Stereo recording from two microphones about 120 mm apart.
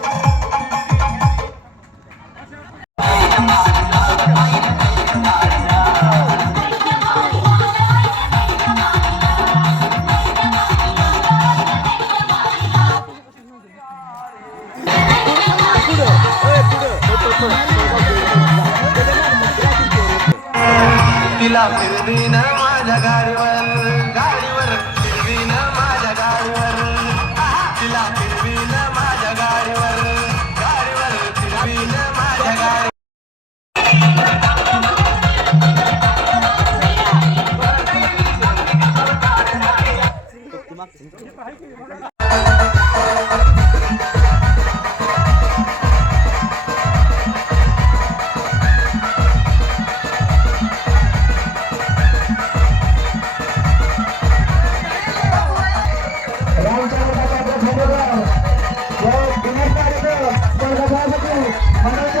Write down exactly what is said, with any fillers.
तिला फिरवीन माझ्या गाडीवर गाडीवर फिरवीन माझ्या गाडीवर तिला फिरवीन माझ्या गाडीवर गाडीवर फिरवीन माझ्या गाडी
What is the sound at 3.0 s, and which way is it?
Music, 50° right (ahead or behind).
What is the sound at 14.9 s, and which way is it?
Music, 50° right (ahead or behind).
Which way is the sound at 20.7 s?
15° left (ahead or behind).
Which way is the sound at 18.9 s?
50° right (ahead or behind).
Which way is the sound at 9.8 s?
45° right (ahead or behind).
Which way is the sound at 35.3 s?
50° right (ahead or behind).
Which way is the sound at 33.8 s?
Centre (ahead or behind).